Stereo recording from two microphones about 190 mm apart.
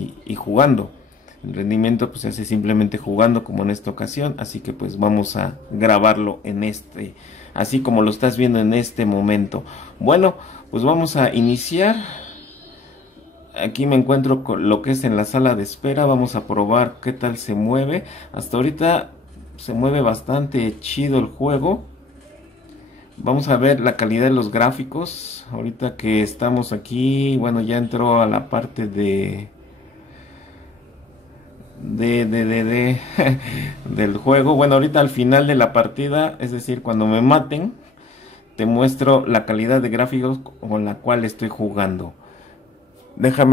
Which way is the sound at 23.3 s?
35° left (ahead or behind).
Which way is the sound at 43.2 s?
35° left (ahead or behind).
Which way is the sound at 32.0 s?
35° left (ahead or behind).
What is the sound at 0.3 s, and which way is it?
Speech, 40° left (ahead or behind).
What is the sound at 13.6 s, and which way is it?
Speech, 40° left (ahead or behind).